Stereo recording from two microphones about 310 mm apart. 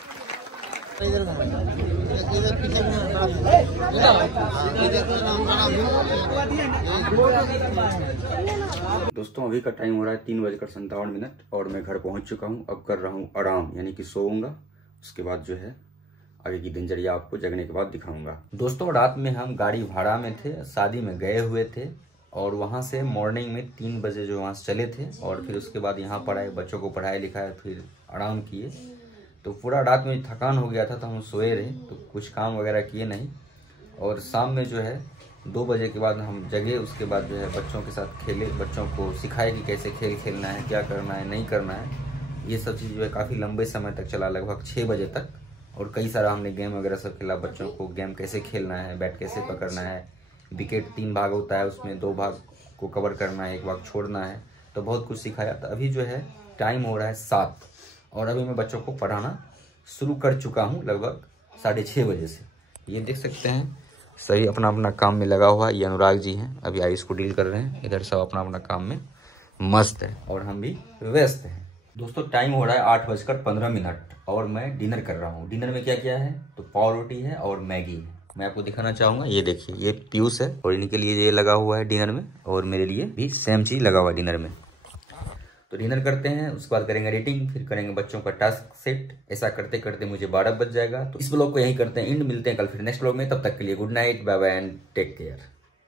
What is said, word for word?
इधर इधर पीछे दोस्तों अभी का टाइम हो रहा है तीन बजकर संतावन मिनट और मैं घर पहुंच चुका हूं। अब कर रहा हूं आराम, यानी कि सोऊंगा। उसके बाद जो है आगे की दिनचर्या आपको जगने के बाद दिखाऊंगा। दोस्तों रात में हम गाड़ी भाड़ा में थे, शादी में गए हुए थे और वहां से मॉर्निंग में तीन बजे जो वहां से चले थे और फिर उसके बाद यहाँ पर आए, बच्चों को पढ़ाया लिखाया, फिर आराम किए। तो पूरा रात में थकान हो गया था तो हम सोए रहे, तो कुछ काम वगैरह किए नहीं। और शाम में जो है दो बजे के बाद हम जगे। उसके बाद जो है बच्चों के साथ खेले, बच्चों को सिखाए कि कैसे खेल खेलना है, क्या करना है, नहीं करना है। ये सब चीज़ जो है काफ़ी लंबे समय तक चला, लगभग छः बजे तक। और कई सारा हमने गेम वगैरह सब खेला, बच्चों को गेम कैसे खेलना है, बैट कैसे पकड़ना है, विकेट तीन भाग होता है, उसमें दो भाग को कवर करना है, एक भाग छोड़ना है, तो बहुत कुछ सिखाया। तो अभी जो है टाइम हो रहा है सात और अभी मैं बच्चों को पढ़ाना शुरू कर चुका हूँ लगभग साढ़े छः बजे से। ये देख सकते हैं सभी अपना अपना काम में लगा हुआ है। ये अनुराग जी हैं, अभी आयुष को डील कर रहे हैं। इधर सब अपना अपना काम में मस्त है और हम भी व्यस्त हैं। दोस्तों टाइम हो रहा है आठ बजकर पंद्रह मिनट और मैं डिनर कर रहा हूँ। डिनर में क्या क्या है तो पाव रोटी है और मैगी है। मैं आपको दिखाना चाहूँगा, ये देखिए, ये पीयूष है और इनके लिए ये लगा हुआ है डिनर में और मेरे लिए भी सेम चीज़ लगा हुआ है डिनर में। तो डिनर करते हैं, उसके बाद करेंगे एडिटिंग, फिर करेंगे बच्चों का टास्क सेट। ऐसा करते करते मुझे बारह बज जाएगा। तो इस ब्लॉग को यहीं करते हैं एंड, मिलते हैं कल फिर नेक्स्ट ब्लॉग में। तब तक के लिए good night, bye bye and take care.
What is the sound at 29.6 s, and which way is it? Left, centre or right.
Speech, centre.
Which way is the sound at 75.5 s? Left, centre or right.
Centre.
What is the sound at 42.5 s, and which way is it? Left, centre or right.
Speech, centre.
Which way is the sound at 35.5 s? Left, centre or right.
Centre.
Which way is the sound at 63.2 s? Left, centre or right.
Left.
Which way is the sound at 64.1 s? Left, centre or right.
Centre.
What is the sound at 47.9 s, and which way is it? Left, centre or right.
Speech, centre.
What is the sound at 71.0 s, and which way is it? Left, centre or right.
Speech, centre.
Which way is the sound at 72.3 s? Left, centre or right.
Centre.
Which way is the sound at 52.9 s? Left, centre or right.
Centre.